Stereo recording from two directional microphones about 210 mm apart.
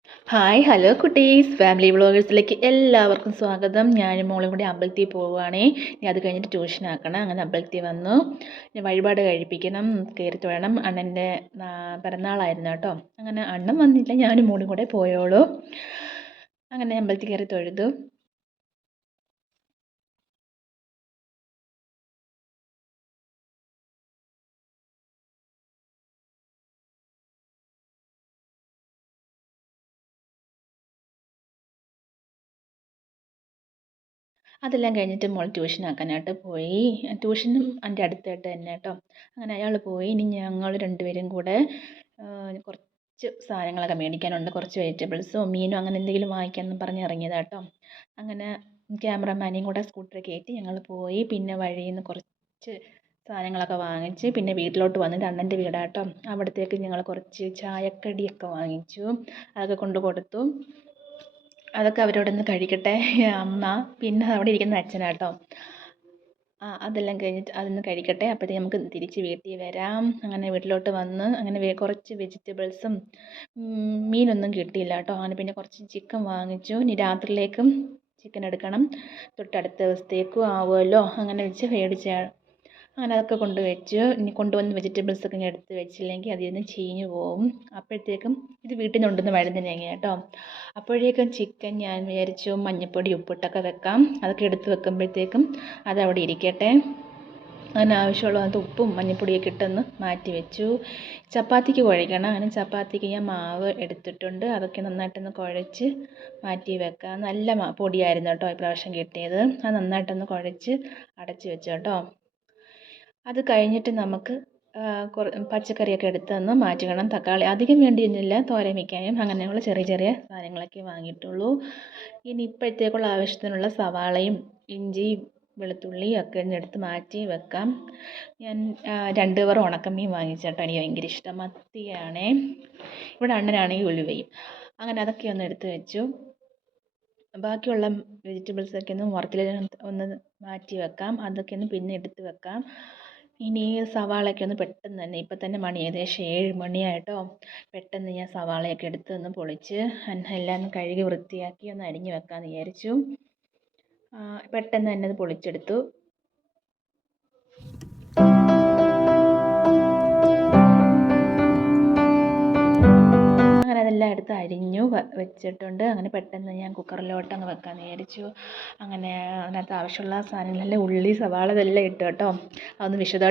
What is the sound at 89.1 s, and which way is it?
Speech, 15° right (ahead or behind).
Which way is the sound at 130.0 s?
15° right (ahead or behind).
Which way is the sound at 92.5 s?
20° right (ahead or behind).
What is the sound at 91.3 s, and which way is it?
A woman's voice, 5° left (ahead or behind).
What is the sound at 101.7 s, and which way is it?
A woman's voice, 20° right (ahead or behind).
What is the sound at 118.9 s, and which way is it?
A woman's voice, 45° right (ahead or behind).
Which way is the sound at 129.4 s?
20° right (ahead or behind).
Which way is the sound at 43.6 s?
5° left (ahead or behind).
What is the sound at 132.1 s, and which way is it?
A woman's voice, 5° left (ahead or behind).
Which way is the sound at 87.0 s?
20° right (ahead or behind).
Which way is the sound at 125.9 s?
20° right (ahead or behind).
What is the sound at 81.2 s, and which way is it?
A woman's voice, 5° left (ahead or behind).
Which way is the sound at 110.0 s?
15° right (ahead or behind).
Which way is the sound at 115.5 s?
Centre (ahead or behind).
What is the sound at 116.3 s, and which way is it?
A woman's voice, 15° right (ahead or behind).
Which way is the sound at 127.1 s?
20° right (ahead or behind).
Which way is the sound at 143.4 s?
15° right (ahead or behind).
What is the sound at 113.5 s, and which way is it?
A woman's voice, 15° right (ahead or behind).